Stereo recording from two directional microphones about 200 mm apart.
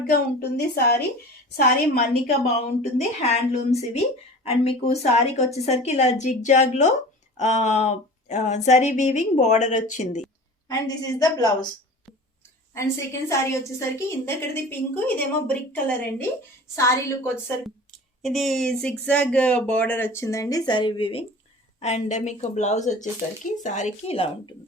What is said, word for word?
గా ఉంటుంది sorry. Sorry మన్నిక బాగుంటుంది, హ్యాండ్లూమ్స్ ఇవి. అండ్ మీకు సారీకి వచ్చేసరికి ఇలా జిగ్ జాగ్ లో జరీ వీవింగ్ బార్డర్ వచ్చింది. And this is the blouse. And second sorry వచ్చేసరికి ఇందకటిది పింక్, ఇదేమో బ్రిక్ కలర్ అండి. సారీ లుక్ వచ్చేసరికి ఇది జిగ్జాగ్ బార్డర్ వచ్చిందండి జరీ వీవింగ్. అండ్ మీకు బ్లౌజ్ వచ్చేసరికి సారీకి ఇలా ఉంటుంది.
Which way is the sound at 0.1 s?
50° left (ahead or behind).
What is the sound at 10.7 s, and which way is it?
A woman's voice, 20° left (ahead or behind).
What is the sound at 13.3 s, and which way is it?
Speech, 15° left (ahead or behind).